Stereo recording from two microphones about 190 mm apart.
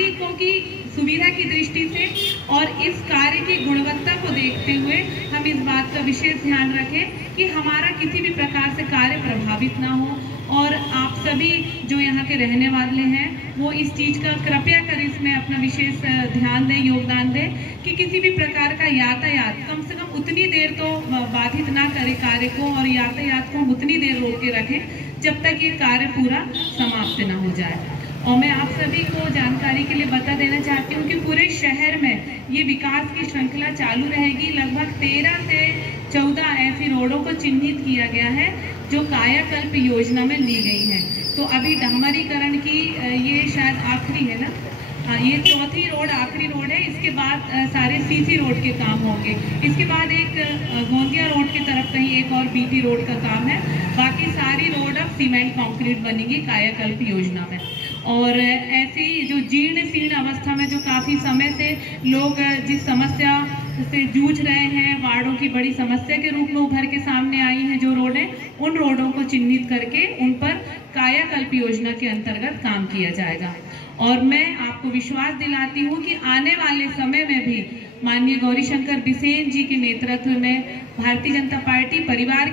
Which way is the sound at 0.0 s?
60° right (ahead or behind).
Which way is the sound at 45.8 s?
60° right (ahead or behind).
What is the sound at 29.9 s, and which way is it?
A woman's voice, 65° right (ahead or behind).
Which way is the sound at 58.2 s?
60° right (ahead or behind).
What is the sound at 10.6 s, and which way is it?
Speech, 60° right (ahead or behind).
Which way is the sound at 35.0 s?
60° right (ahead or behind).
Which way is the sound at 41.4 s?
60° right (ahead or behind).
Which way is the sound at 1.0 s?
60° right (ahead or behind).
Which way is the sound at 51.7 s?
55° right (ahead or behind).